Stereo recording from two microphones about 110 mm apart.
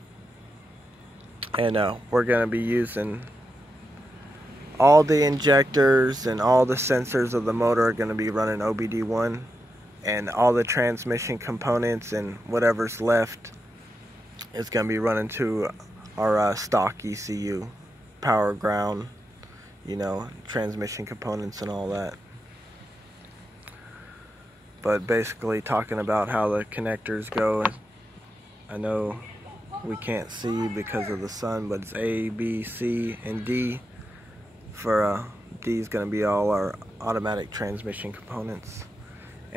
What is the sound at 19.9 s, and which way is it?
Speech, 35° right (ahead or behind).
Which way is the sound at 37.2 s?
40° right (ahead or behind).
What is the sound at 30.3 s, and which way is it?
Speech, 40° right (ahead or behind).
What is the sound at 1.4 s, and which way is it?
Speech, 55° right (ahead or behind).